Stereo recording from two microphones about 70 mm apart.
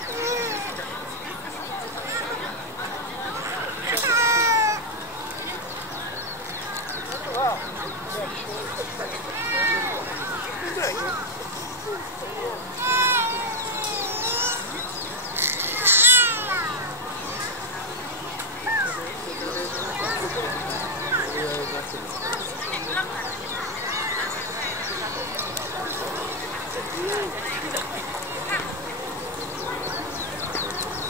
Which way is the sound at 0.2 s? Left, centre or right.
Right.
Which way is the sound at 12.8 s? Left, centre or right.
Right.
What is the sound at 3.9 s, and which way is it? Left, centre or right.
Baby cry, right.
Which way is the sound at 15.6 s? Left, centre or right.
Right.